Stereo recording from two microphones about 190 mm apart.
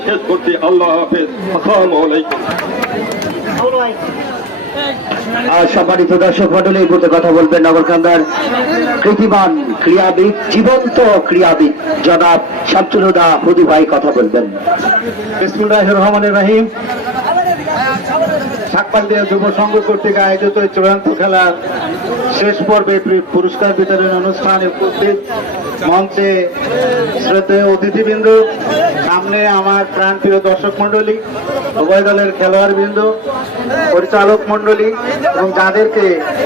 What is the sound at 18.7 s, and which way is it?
Speech, 40° right (ahead or behind).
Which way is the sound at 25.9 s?
45° right (ahead or behind).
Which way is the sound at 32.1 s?
35° right (ahead or behind).